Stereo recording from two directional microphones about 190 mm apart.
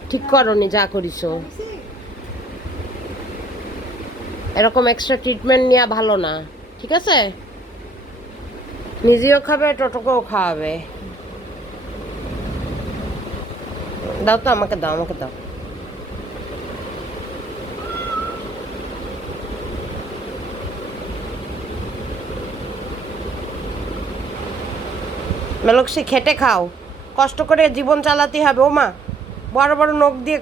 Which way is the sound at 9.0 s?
15° left (ahead or behind).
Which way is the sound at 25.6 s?
Centre (ahead or behind).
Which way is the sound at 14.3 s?
10° left (ahead or behind).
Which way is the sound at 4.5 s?
20° left (ahead or behind).